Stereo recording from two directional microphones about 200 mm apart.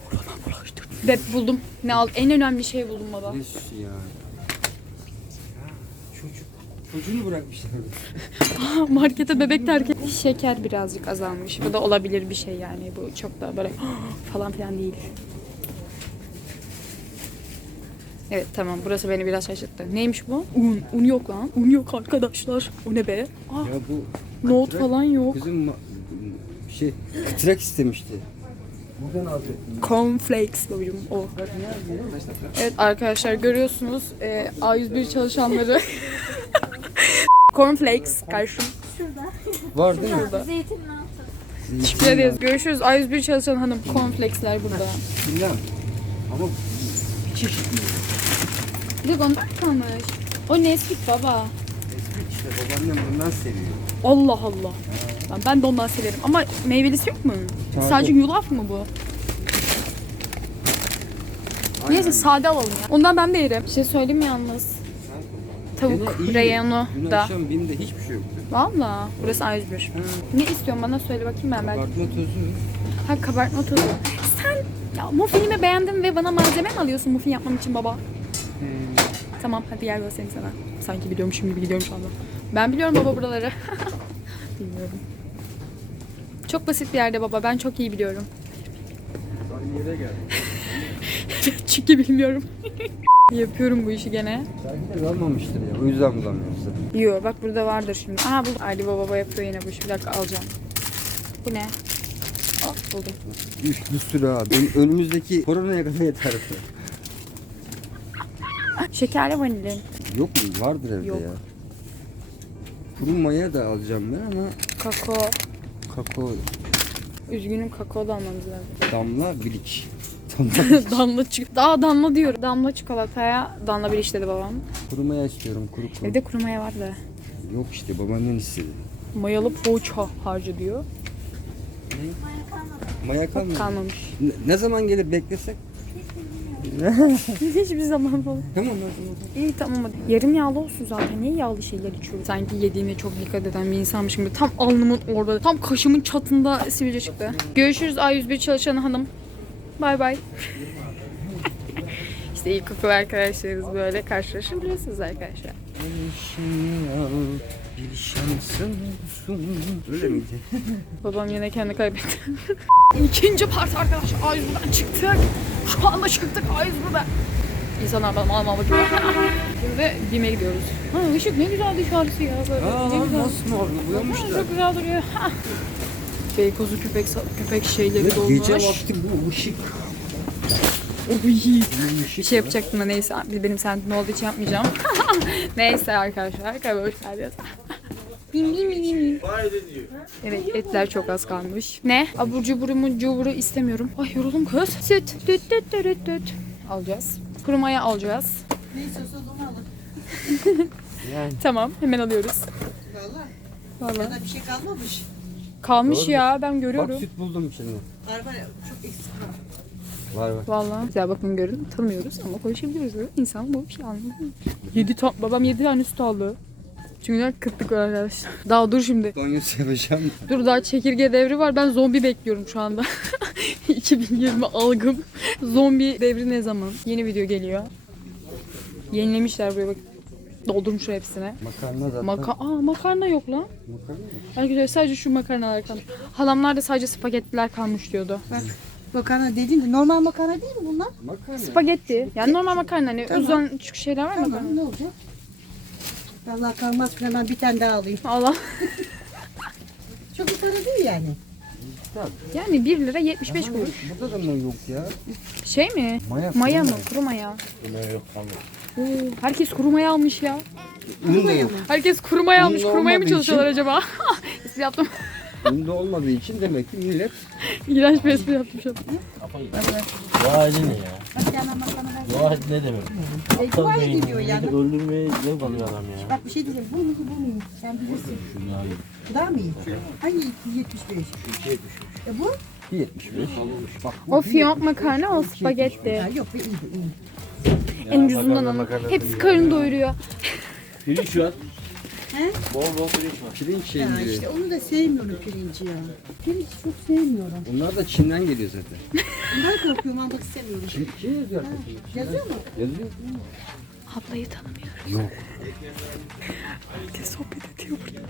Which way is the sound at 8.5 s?
5° left (ahead or behind).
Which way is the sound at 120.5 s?
10° right (ahead or behind).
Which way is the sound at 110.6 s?
25° right (ahead or behind).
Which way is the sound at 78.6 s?
50° right (ahead or behind).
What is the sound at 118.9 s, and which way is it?
Speech, 40° left (ahead or behind).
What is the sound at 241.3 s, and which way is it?
Speech, 15° right (ahead or behind).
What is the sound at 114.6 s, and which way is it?
Speech, 55° right (ahead or behind).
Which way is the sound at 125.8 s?
10° right (ahead or behind).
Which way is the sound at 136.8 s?
15° right (ahead or behind).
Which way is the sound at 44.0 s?
30° left (ahead or behind).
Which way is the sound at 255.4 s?
10° right (ahead or behind).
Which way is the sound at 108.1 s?
15° right (ahead or behind).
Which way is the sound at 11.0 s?
Centre (ahead or behind).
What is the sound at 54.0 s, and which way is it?
Speech, 10° right (ahead or behind).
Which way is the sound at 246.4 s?
55° right (ahead or behind).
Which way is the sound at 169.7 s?
5° left (ahead or behind).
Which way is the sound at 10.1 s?
25° left (ahead or behind).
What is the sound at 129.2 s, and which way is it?
Speech, 5° right (ahead or behind).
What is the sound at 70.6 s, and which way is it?
Speech, 10° left (ahead or behind).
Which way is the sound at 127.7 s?
45° left (ahead or behind).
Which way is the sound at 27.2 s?
40° left (ahead or behind).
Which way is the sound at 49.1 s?
40° left (ahead or behind).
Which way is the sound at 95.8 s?
5° left (ahead or behind).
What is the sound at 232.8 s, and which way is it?
Speech, 30° left (ahead or behind).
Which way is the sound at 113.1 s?
50° left (ahead or behind).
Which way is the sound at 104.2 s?
15° left (ahead or behind).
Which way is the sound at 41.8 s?
Centre (ahead or behind).